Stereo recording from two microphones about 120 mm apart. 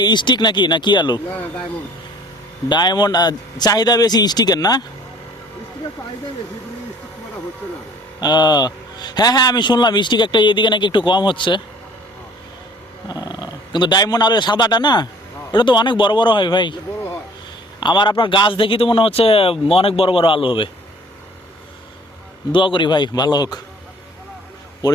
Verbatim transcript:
Stick নাকি না কি আলু? ডায়মন্ড। চাহিদা বেশি স্টিকের না? হ্যাঁ হ্যাঁ আমি শুনলাম স্টিক একটা এদিকে নাকি একটু কম হচ্ছে, কিন্তু ডায়মন্ড আলু সাদাটা না ওটা তো অনেক বড় বড় হয় ভাই। আমার আপনার গাছ দেখি তো মনে হচ্ছে অনেক বড় বড় আলু হবে। দোয়া করি ভাই ভালো হোক।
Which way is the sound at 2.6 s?
35° left (ahead or behind).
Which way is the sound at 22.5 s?
45° left (ahead or behind).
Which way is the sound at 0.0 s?
40° left (ahead or behind).